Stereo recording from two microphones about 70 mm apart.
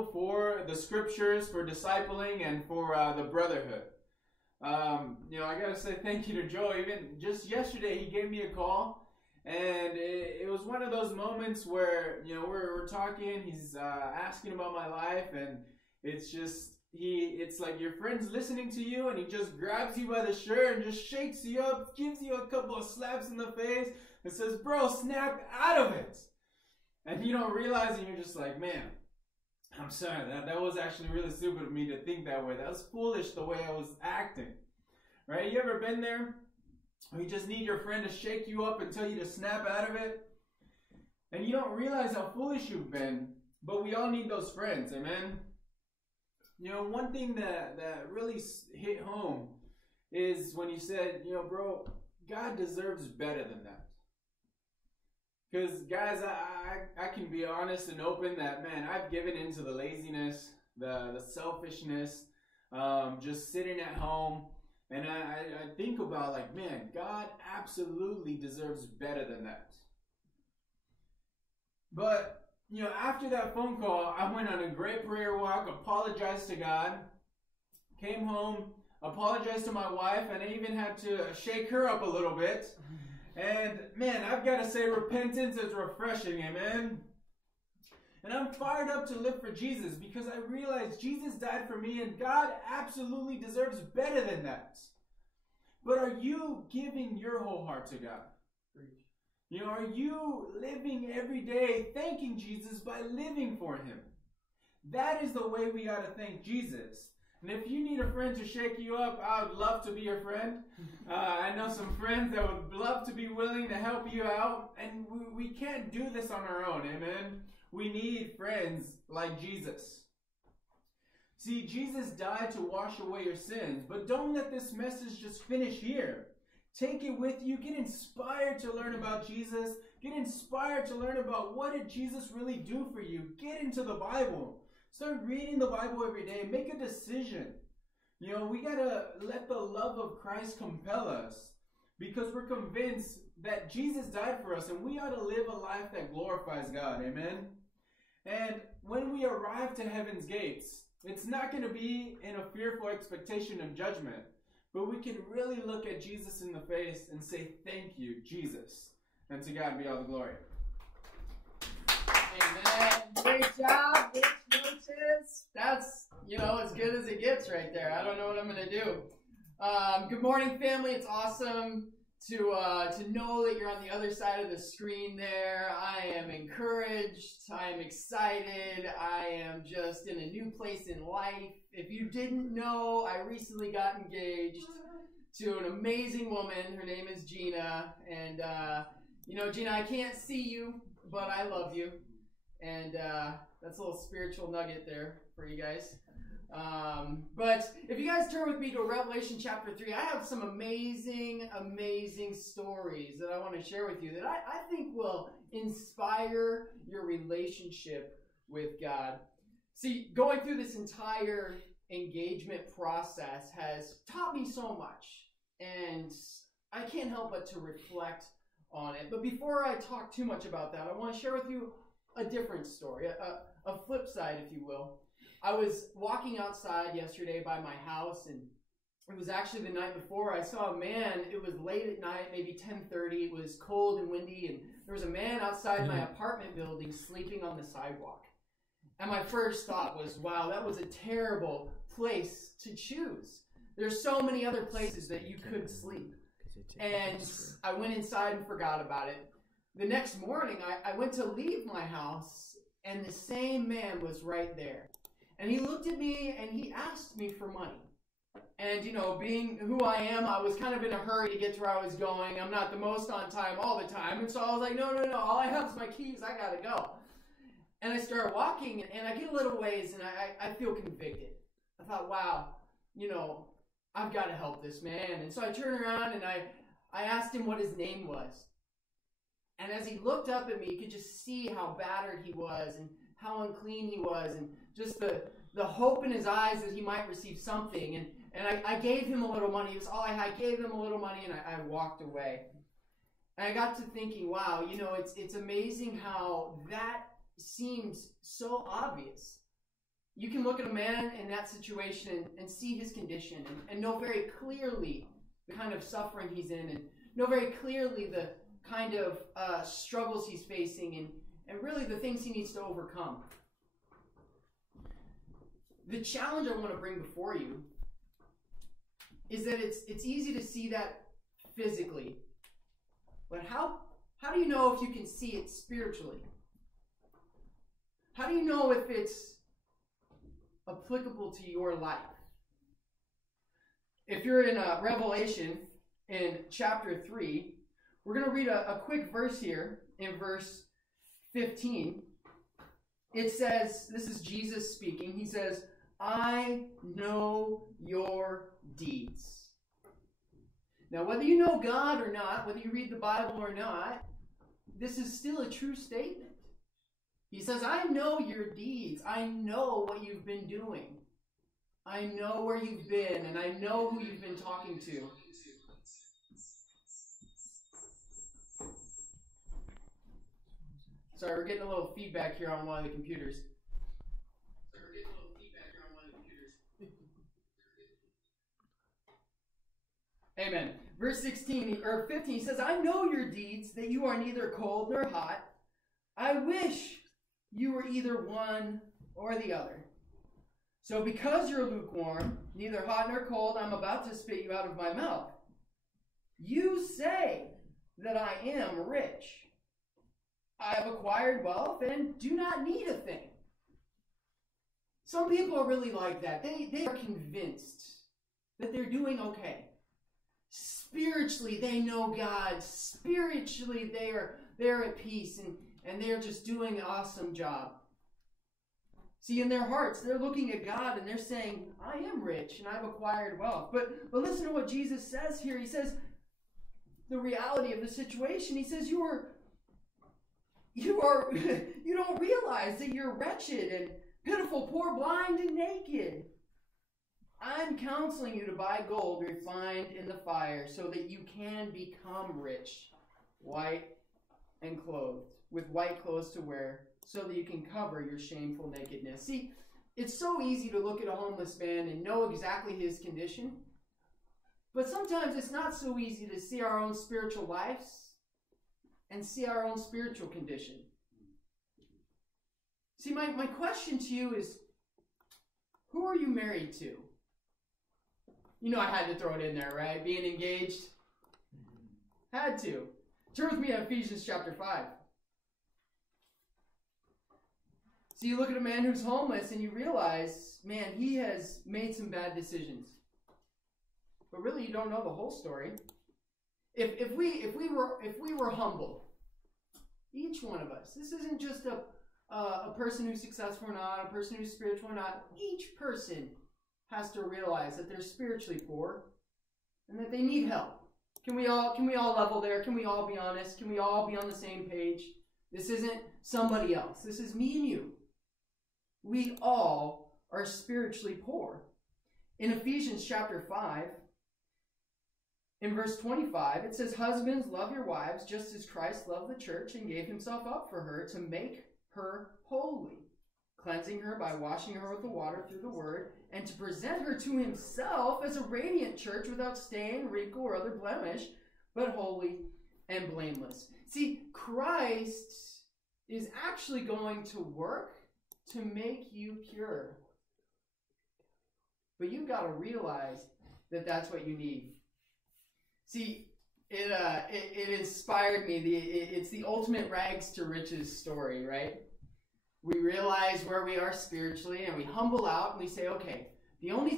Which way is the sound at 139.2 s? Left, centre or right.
Centre.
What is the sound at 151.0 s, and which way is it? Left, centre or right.
Speech, centre.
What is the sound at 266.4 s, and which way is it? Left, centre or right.
A man's voice, centre.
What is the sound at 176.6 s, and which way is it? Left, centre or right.
Speech, centre.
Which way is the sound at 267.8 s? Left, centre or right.
Centre.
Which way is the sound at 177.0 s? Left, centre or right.
Centre.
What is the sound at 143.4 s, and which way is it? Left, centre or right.
Speech, centre.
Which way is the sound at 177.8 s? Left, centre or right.
Left.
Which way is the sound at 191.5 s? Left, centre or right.
Centre.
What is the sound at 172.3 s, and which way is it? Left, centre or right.
Speech, centre.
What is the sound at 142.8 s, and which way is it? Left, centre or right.
A man's voice, centre.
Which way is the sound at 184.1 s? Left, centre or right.
Centre.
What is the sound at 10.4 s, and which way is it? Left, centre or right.
Speech, centre.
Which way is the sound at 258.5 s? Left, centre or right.
Centre.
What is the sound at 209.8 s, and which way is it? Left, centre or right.
Speech, centre.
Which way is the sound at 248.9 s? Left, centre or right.
Centre.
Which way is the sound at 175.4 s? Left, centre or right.
Centre.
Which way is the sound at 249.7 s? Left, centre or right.
Centre.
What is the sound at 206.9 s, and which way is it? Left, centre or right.
Speech, left.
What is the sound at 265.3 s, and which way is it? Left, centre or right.
A woman's voice, centre.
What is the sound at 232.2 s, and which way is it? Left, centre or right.
Speech, left.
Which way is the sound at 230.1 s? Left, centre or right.
Centre.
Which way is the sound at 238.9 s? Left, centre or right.
Centre.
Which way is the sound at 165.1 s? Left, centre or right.
Centre.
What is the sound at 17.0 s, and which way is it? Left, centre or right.
Speech, centre.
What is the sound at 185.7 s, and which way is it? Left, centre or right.
Speech, centre.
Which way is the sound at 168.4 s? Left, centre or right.
Centre.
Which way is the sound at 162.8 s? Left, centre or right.
Left.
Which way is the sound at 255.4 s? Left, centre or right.
Centre.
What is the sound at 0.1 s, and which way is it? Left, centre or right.
Speech, centre.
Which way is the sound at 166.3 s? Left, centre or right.
Centre.